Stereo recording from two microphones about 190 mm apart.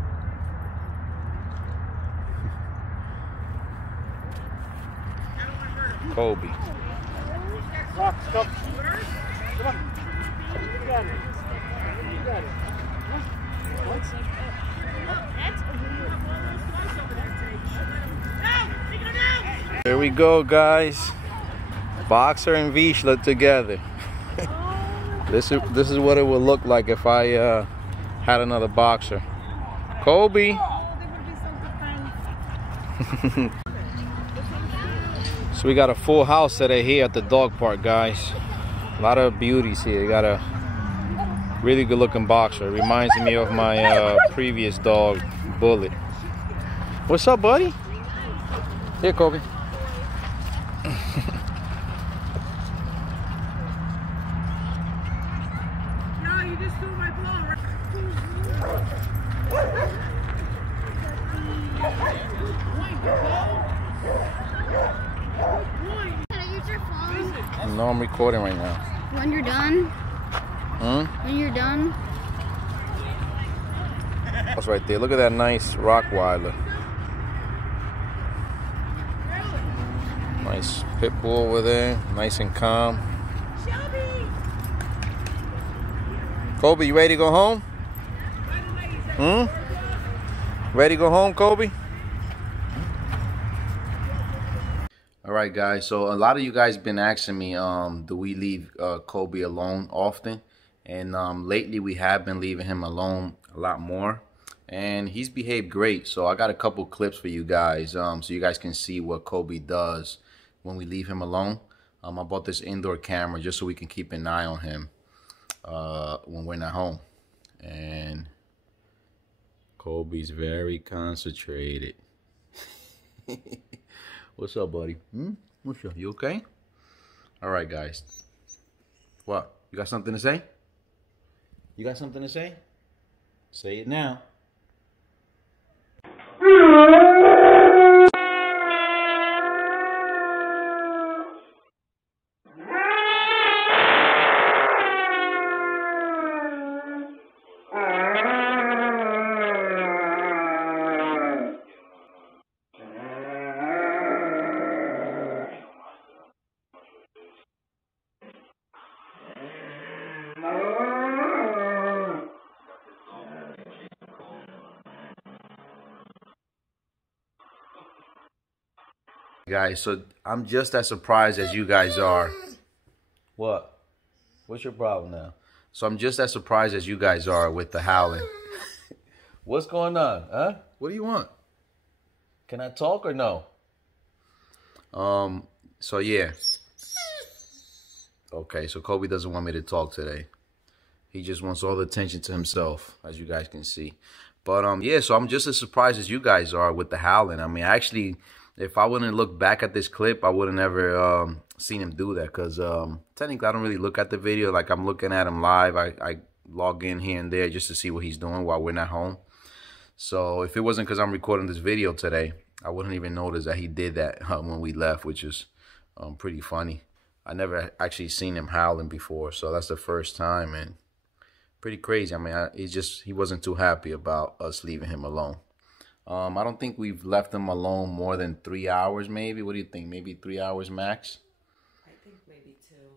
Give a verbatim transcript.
Kobe. Rock, stop. Come on. You got it. You got it. What's up? That's a Here we go, guys. Boxer and Vizsla together. This is this is what it would look like if I uh, had another boxer. Kobe. So we got a full house today here at the dog park, guys. A lot of beauties here. You got a really good looking boxer. It reminds me of my uh, previous dog, Bullet. What's up, buddy? Here, Kobe. No, you just threw my ball. No, I'm recording right now. When you're done? Hmm? When you're done? That's right there. Look at that nice Rottweiler. Nice pit bull over there. Nice and calm. Shelby! Kobe, you ready to go home? Hmm? Ready to go home, Kobe? All right, guys, so a lot of you guys been asking me, um, do we leave uh, Kobe alone often? And um, lately we have been leaving him alone a lot more. And he's behaved great. So I got a couple clips for you guys um, so you guys can see what Kobe does when we leave him alone. Um, I bought this indoor camera just so we can keep an eye on him uh, when we're not home. And Kobe's very concentrated. What's up, buddy? Hmm? What's up? You okay? All right, guys. What? You got something to say? You got something to say? Say it now. Guys, so I'm just as surprised as you guys are. What? What's your problem now? So I'm just as surprised as you guys are with the howling. What's going on? Huh? What do you want? Can I talk or no? Um, so yeah. Okay, so Kobe doesn't want me to talk today. He just wants all the attention to himself, as you guys can see. But um, yeah, so I'm just as surprised as you guys are with the howling. I mean, actually, if I wouldn't look back at this clip, I would have never um, seen him do that. Because um, technically, I don't really look at the video. Like, I'm looking at him live. I, I log in here and there just to see what he's doing while we're not home. So if it wasn't because I'm recording this video today, I wouldn't even notice that he did that uh, when we left, which is um, pretty funny. I never actually seen him howling before. So that's the first time. And pretty crazy. I mean, I, he just he wasn't too happy about us leaving him alone. Um, I don't think we've left him alone more than three hours, maybe. What do you think? Maybe three hours max? I think maybe two.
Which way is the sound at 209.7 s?
5° left (ahead or behind).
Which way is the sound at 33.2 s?
10° left (ahead or behind).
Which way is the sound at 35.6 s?
5° right (ahead or behind).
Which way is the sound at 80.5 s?
10° left (ahead or behind).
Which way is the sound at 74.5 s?
10° left (ahead or behind).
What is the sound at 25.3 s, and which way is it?
Speech, 20° left (ahead or behind).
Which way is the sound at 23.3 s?
10° left (ahead or behind).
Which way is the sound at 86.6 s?
10° left (ahead or behind).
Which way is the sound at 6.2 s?
5° right (ahead or behind).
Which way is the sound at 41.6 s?
5° right (ahead or behind).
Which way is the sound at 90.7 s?
10° left (ahead or behind).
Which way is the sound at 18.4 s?
70° right (ahead or behind).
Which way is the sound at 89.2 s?
10° left (ahead or behind).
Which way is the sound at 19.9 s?
10° left (ahead or behind).